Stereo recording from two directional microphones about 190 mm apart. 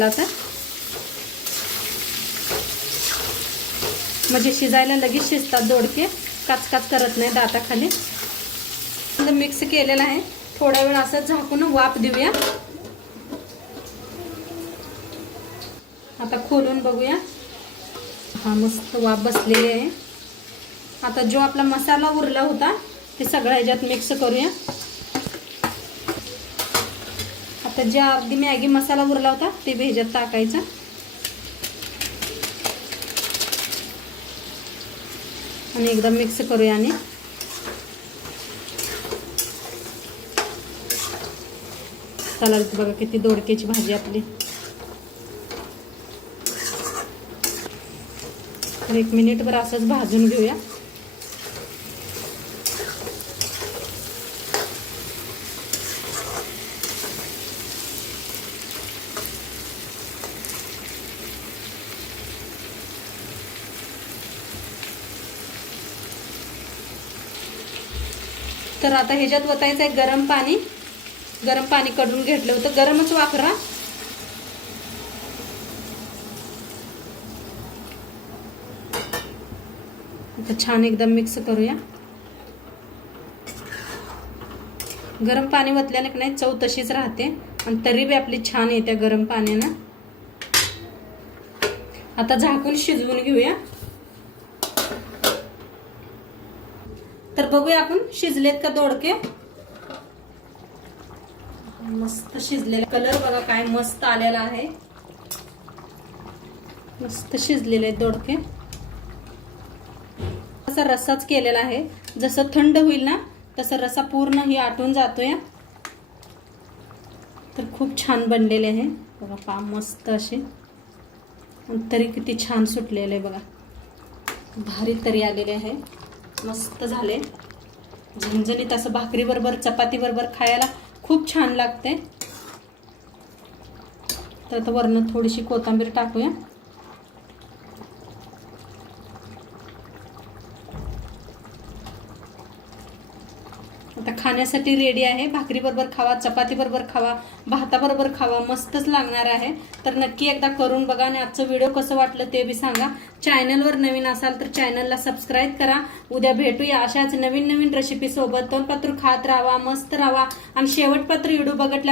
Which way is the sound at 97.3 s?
40° right (ahead or behind).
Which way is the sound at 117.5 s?
35° left (ahead or behind).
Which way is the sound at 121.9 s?
40° left (ahead or behind).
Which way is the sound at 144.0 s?
40° left (ahead or behind).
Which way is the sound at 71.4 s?
45° left (ahead or behind).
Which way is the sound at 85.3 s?
45° left (ahead or behind).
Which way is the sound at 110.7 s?
45° left (ahead or behind).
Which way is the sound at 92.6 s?
55° left (ahead or behind).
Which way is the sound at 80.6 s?
45° left (ahead or behind).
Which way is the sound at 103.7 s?
35° right (ahead or behind).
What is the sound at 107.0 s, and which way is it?
A woman's voice, 40° left (ahead or behind).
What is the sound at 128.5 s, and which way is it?
Speech, 30° left (ahead or behind).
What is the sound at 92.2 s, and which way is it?
A woman's voice, 50° left (ahead or behind).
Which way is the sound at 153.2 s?
50° left (ahead or behind).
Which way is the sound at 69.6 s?
50° left (ahead or behind).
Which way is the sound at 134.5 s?
30° left (ahead or behind).